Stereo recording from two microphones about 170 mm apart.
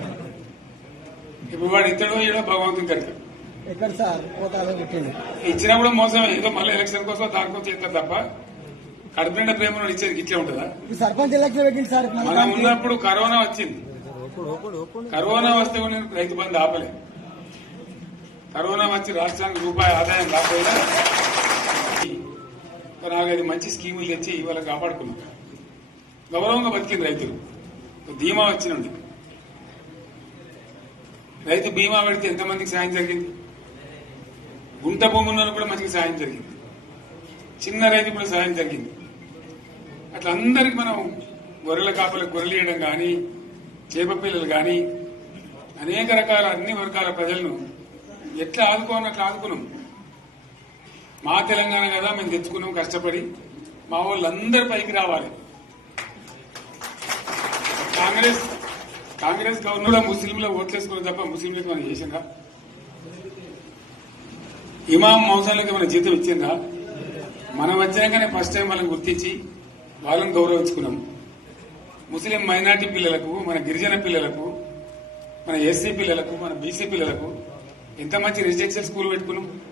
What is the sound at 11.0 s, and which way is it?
Speech, 90° right.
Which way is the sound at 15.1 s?
45° right (ahead or behind).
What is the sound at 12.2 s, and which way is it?
A man's voice, 40° right (ahead or behind).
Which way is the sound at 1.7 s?
45° right (ahead or behind).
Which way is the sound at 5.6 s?
45° right (ahead or behind).